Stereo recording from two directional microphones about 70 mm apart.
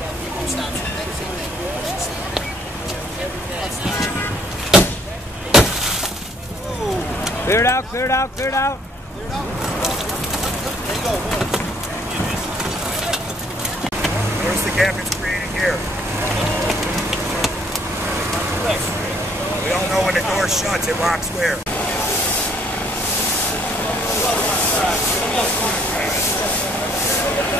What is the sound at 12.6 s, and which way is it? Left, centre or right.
Vehicle, centre.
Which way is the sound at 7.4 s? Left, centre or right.
Left.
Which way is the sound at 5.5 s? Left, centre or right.
Centre.